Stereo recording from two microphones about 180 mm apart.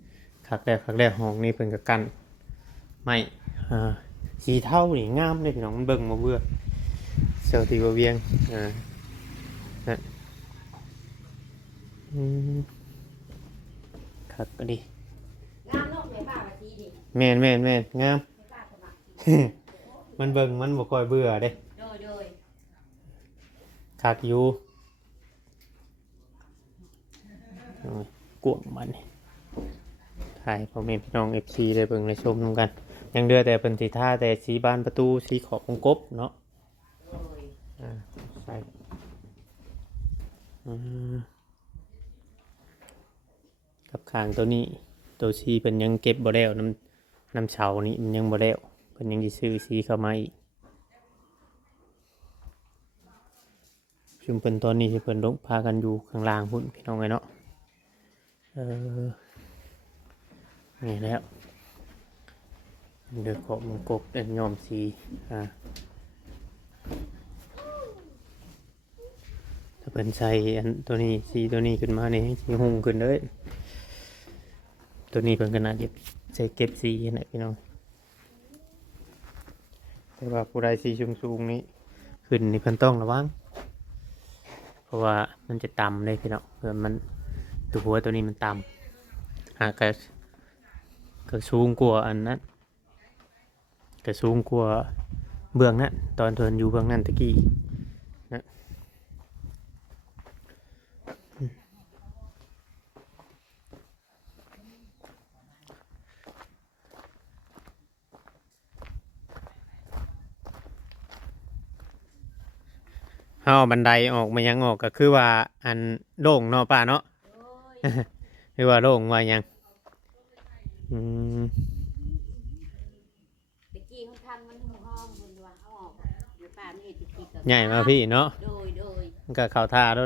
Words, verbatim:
คักแล้วคักแล้วห้องนี้เพิ่นก็กันไม่อ่าสีเทานี่งามเลยพี่น้องมันเบิ่งบ่เบื่อเซลที่บ่เวียงอ่านั่นอืมคักก็ดีงามเนาะแม่ป้าว่าสีดิแม่นๆๆงามมันเบิ่งมันบ่ค่อยเบื่อเด้โดยๆคักอยู่กวงมันถ่ายพ่อแม่พี่น้อง เอฟ ซี ได้เบิ่งได้ชมนำกันยังเดือแต่เพิ่นสิท่าแต่สีบานประตูสีขอบวงกบเนาะอ่าใส่อืมกับข้างตัวนี้ตัวสีเพิ่นยังเก็บบ่แล้วน้ำน้ำเฉานี่มันยังบ่แล้วเพิ่นยังสิซื้อสีเข้ามาอีกชุมเพิ่นตอนนี้ที่เพิ่นลงพากันอยู่ข้างล่างพุ่นพี่น้องเอ้ยเนาะเออนี่แล้วเดือดขอบมันกบเป็นยอมสีอ่าถ้าเป็นใส่อันตัวนี้สีตัวนี้ขึ้นมาเนี่ยสีหุ่งขึ้นเลยตัวนี้เป็นขนาดเก็บใส่เก็บสีนะพี่น้องแต่ว่าผู้ใดสีสูงๆนี้ขึ้นนี่เพิ่นต้องระวังเพราะว่ามันจะต่ำเลยพี่น้องเพื่อมันตัวหัวตัวนี้มันต่ำหากกระกระสูงกว่าอันนั้นกระสูงกว่าเบื้องนั้นตอนเทินอยู่เบื้องนั้นตะกี้นะเอาบันไดออกมายังออกก็คือว่าอันโล่งเนาะป้าเนาะคือว่าโล่งว่ายังอืมตะกี้เขาทำมันห้องบนว่าเขาออกหรือป้าไม่เห็นตะกี้ใหญ่มาพี่เนาะโดยโดยก็เข้าท่าแล้ว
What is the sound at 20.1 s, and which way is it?
Speech, 30° right (ahead or behind).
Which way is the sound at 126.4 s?
5° left (ahead or behind).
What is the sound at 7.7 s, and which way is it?
Speech, 20° left (ahead or behind).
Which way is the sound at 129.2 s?
20° left (ahead or behind).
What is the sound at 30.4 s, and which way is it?
Speech, centre (ahead or behind).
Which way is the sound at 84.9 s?
5° right (ahead or behind).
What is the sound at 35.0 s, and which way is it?
Speech, 5° right (ahead or behind).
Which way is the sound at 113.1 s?
Centre (ahead or behind).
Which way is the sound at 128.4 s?
45° right (ahead or behind).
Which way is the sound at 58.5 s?
10° right (ahead or behind).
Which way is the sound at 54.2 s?
45° right (ahead or behind).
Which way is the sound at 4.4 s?
20° right (ahead or behind).